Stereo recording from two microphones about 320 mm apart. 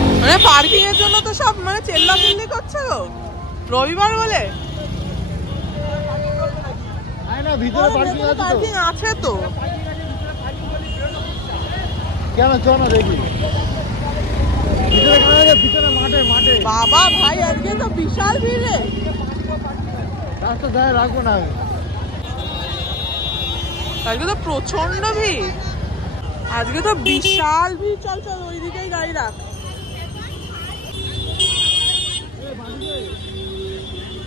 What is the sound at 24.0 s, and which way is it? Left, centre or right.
Speech, centre.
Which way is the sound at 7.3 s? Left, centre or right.
Left.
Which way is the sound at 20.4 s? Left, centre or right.
Left.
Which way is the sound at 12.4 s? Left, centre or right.
Left.